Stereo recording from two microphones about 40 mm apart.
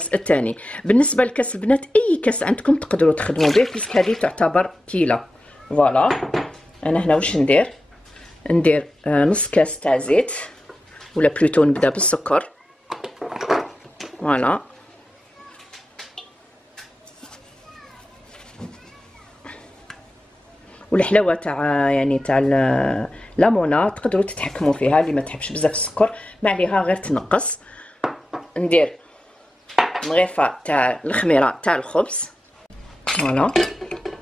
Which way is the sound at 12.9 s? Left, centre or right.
Centre.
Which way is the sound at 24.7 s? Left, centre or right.
Left.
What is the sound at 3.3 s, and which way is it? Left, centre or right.
Speech, centre.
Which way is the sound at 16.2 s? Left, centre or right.
Centre.